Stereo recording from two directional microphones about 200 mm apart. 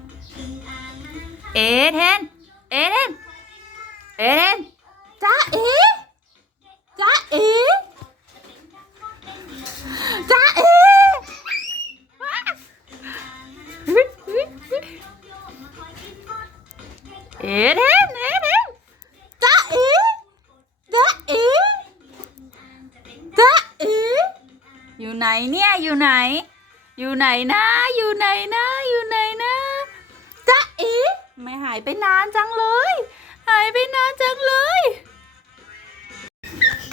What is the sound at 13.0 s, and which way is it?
Music, 10° right (ahead or behind).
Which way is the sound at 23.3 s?
20° right (ahead or behind).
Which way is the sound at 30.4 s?
20° right (ahead or behind).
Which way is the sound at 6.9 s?
20° right (ahead or behind).